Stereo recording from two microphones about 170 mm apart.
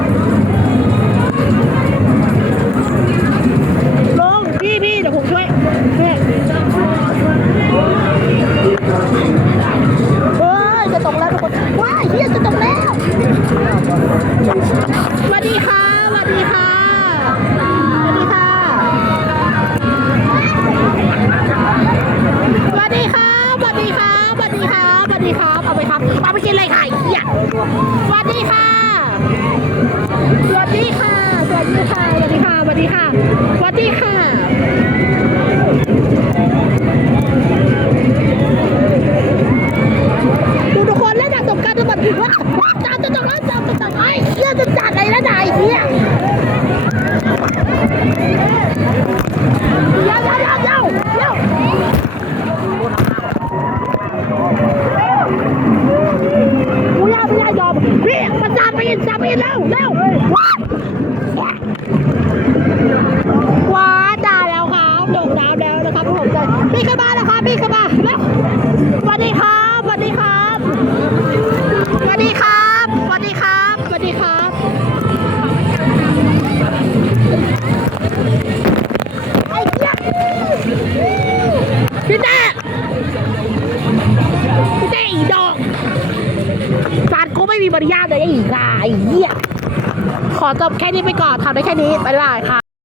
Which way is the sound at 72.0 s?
65° right (ahead or behind).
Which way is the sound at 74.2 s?
35° right (ahead or behind).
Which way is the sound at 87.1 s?
75° right (ahead or behind).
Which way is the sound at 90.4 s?
30° right (ahead or behind).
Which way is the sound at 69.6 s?
40° right (ahead or behind).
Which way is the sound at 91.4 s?
20° right (ahead or behind).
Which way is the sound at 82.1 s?
85° right.